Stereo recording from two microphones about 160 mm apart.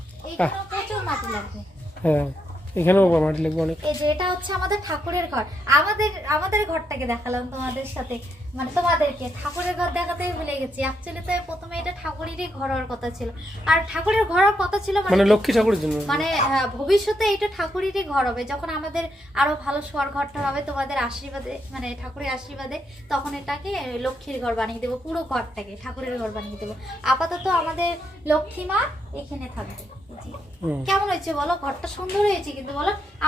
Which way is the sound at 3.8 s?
30° right (ahead or behind).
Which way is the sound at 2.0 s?
10° left (ahead or behind).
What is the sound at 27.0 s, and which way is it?
A woman's voice, 5° right (ahead or behind).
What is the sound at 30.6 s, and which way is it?
A woman's voice, 5° right (ahead or behind).